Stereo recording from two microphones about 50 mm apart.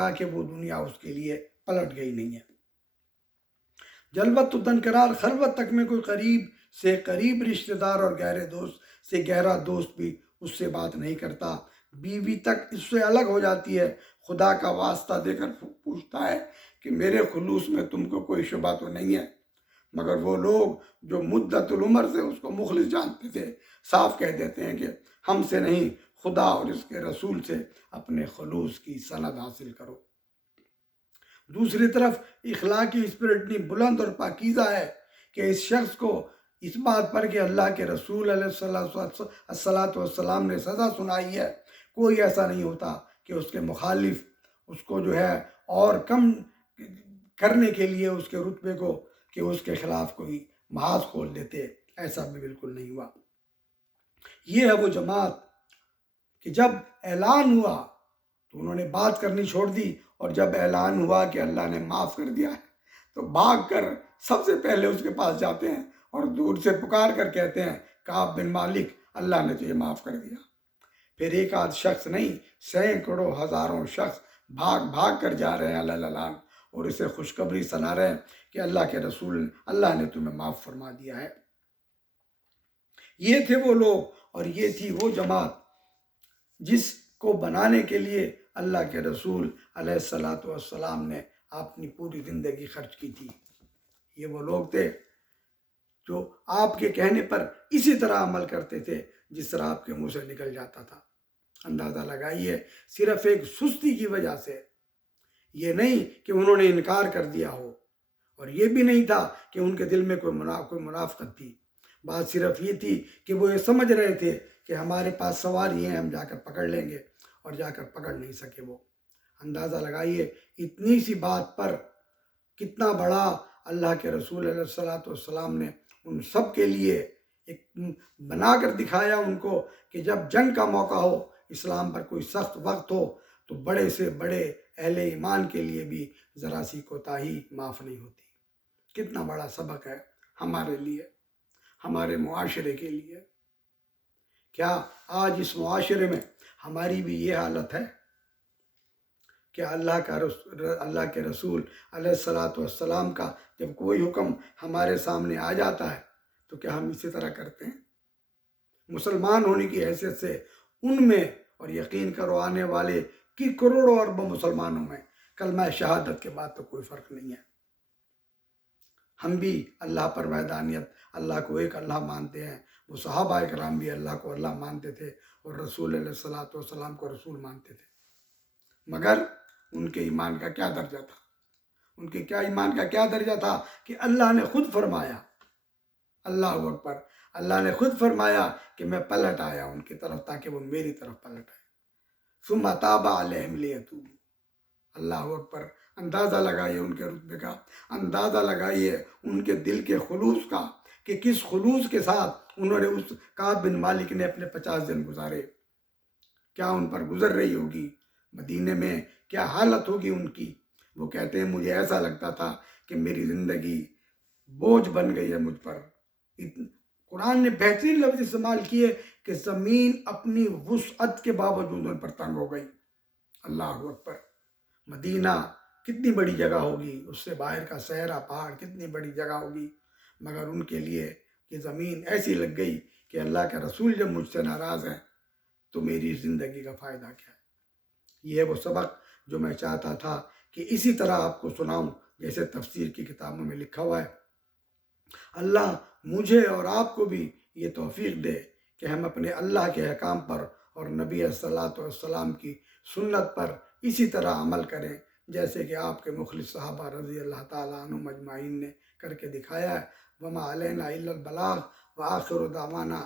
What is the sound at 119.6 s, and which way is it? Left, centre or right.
Speech, centre.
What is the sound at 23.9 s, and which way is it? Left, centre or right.
Speech, centre.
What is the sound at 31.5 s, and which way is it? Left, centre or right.
A man's voice, centre.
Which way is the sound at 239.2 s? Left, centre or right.
Right.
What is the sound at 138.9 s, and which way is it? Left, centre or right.
Speech, centre.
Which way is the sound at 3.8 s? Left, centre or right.
Centre.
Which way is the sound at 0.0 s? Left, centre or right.
Centre.